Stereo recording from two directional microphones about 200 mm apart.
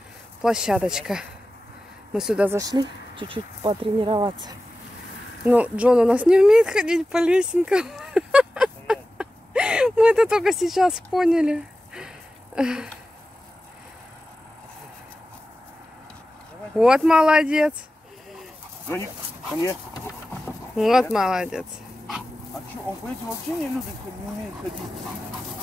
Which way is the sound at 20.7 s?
Centre (ahead or behind).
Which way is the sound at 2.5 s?
20° right (ahead or behind).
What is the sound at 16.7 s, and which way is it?
Speech, 5° right (ahead or behind).